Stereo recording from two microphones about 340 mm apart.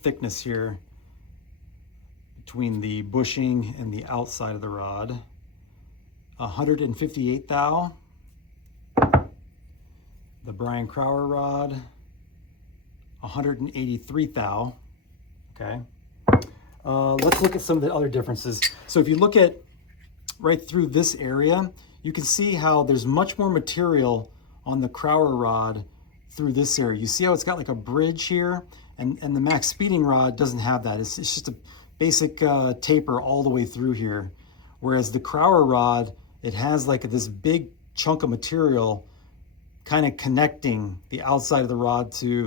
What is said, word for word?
thickness here between the bushing and the outside of the rod. one hundred fifty-eight thou, the Brian Crower rod, one hundred eighty-three thou, okay? Uh, let's look at some of the other differences. So if you look at right through this area, you can see how there's much more material on the Crower rod through this area. You see how it's got like a bridge here, and, and the Max Speeding rod doesn't have that. It's, it's just a basic uh, taper all the way through here. Whereas the Crower rod, it has like this big chunk of material kind of connecting the outside of the rod to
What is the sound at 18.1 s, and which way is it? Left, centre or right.
Speech, centre.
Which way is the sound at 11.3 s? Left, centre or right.
Centre.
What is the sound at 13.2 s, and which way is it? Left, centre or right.
Speech, centre.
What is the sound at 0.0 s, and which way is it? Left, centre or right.
Speech, centre.